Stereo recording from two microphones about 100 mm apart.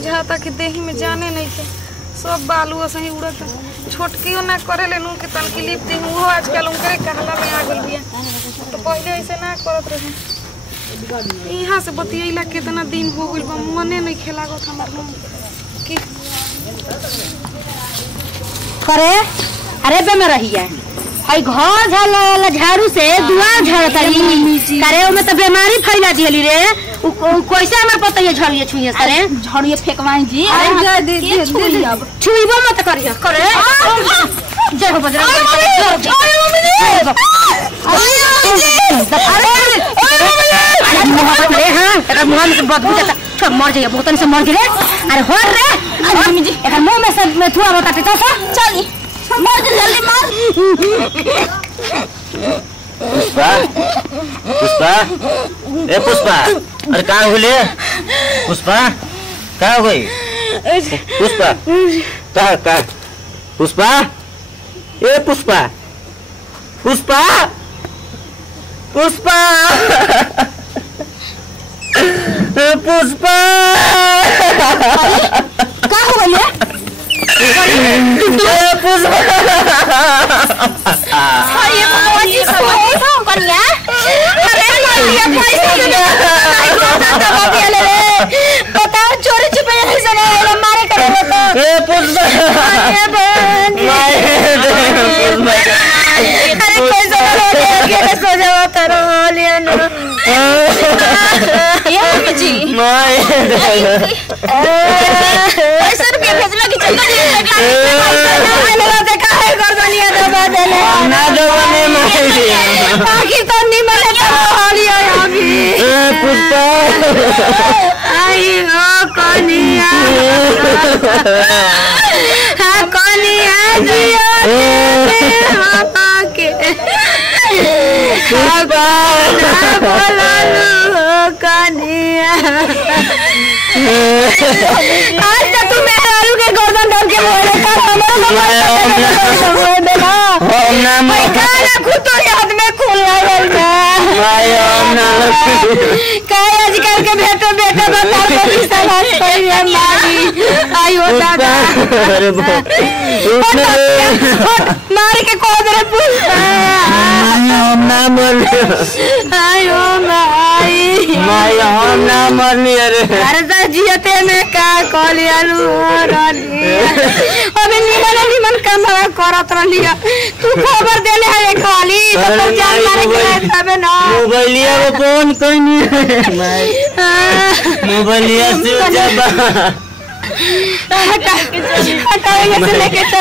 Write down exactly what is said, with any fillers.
जहाँ तक देही में जाने नहीं थे सब बालू सही उड़त छोटकी ना करे ले नू के तन की लिप दी वो आजकल उनके कहला में आ गल बिया तो पहले ऐसे ना करत रहे। यहाँ से बतियला कितना दिन हो गइल बा मने नहीं खेला गो हमर की करे अरे बे में रहिया हई घर झाला झाड़ू से दुआर झाड़ताली करे ओमे त बीमारी फैला दियली रे उ कैसे हमर पता ये झड़िए छुइए सरे झड़िए फेकवाई जी अरे दे दे दे अब छुइबो मत करिया करे जय हो बजरंग अरे मम्मी अरे अरे मोहब्बत रे हां एकर मुंह में बदबू जाता छोड़ मर जाइए बोतन से मर गिरे अरे हो रे मम्मी जी एकर मुंह में सब में थुआ बताते तो चल मर जल्दी मार पुष्पा पुष्पा ए पुष्पा अरे कहाँ हुए पुष्पा कहाँ गई पुष्पा कहाँ कहाँ पुष्पा ए पुष्पा पुष्पा पुष्पा पुष्पा कहाँ हो गई पुष्पा अरे बाबूजी सब तो कन्या अरे मारिया पैसा दे नहीं को दबा दिया ले पता चोरी छुपे ऐसे नहीं मारे करे तो ए पुष्पा अरे बहन अरे पैसा लो के सो जाओ करो लिया ना ये मम्मी जी माय पैसा रुपया भेजला की चंदा दे लगा देखा है गर्दनिया दबा दे ना दबाने माय पाकिस्तान नहीं मले तो हालिया अभी ए पुष्पा आई हो कनिया हां कनिया जियो हां के बाबा बोला लो कनिया आज तक तू मेरे आलू के गर्दन डाल के बोले का हमारा देना हम ना मैं काला खुद तो हाथ में खून लागल ना भाई हम ना काय आजकल के बेटा बेटा बता को समाज पर ये मारी आयो दादा अरे उसने मार के को दे पुष्पा हम ना मर आयो माई माई हम ना मरनी अरे अरे तो जियते में का कलियालू रानी अबे निमन निमन कमरा करत रहलिया तू खबर देले है खाली तो जान मारे के तबे ना मोबाइलिया को फोन करनी माई मोबाइलिया से जब हटा हटा ये से लेके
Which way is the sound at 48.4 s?
5° right (ahead or behind).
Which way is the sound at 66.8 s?
5° left (ahead or behind).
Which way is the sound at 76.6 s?
5° left (ahead or behind).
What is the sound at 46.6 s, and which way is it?
Speech, 15° left (ahead or behind).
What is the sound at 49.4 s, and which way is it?
Speech, 15° left (ahead or behind).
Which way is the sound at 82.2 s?
5° left (ahead or behind).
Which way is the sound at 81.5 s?
5° left (ahead or behind).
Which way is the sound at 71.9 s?
Centre (ahead or behind).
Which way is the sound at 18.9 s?
25° left (ahead or behind).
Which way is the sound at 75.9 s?
30° left (ahead or behind).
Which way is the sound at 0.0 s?
5° left (ahead or behind).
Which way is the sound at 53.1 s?
5° right (ahead or behind).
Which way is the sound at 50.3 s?
5° left (ahead or behind).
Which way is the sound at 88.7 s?
5° right (ahead or behind).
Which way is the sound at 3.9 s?
15° left (ahead or behind).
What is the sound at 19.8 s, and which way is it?
Speech, 10° left (ahead or behind).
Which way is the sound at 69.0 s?
Centre (ahead or behind).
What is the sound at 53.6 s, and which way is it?
A man's voice, 5° left (ahead or behind).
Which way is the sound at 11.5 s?
5° right (ahead or behind).